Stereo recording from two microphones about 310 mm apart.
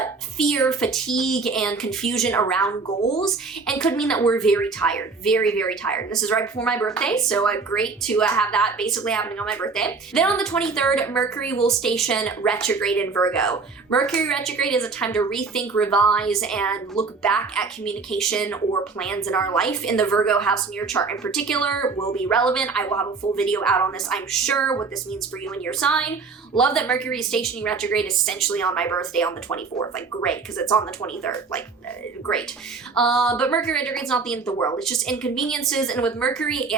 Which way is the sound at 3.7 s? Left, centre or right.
Centre.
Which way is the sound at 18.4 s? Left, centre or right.
Centre.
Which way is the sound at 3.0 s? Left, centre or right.
Centre.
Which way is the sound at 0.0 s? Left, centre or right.
Centre.